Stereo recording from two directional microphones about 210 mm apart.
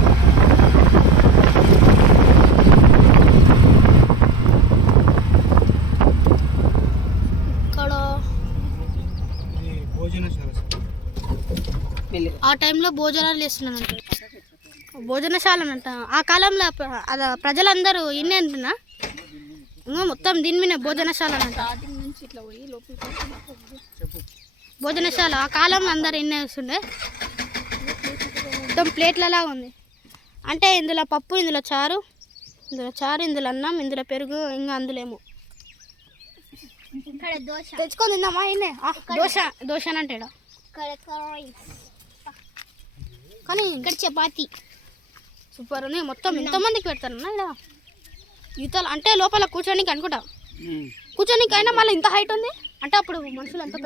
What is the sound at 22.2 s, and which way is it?
A woman's voice, centre (ahead or behind).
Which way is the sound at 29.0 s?
10° left (ahead or behind).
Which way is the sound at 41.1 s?
25° left (ahead or behind).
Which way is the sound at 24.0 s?
15° left (ahead or behind).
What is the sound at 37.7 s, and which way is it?
Speech, 20° right (ahead or behind).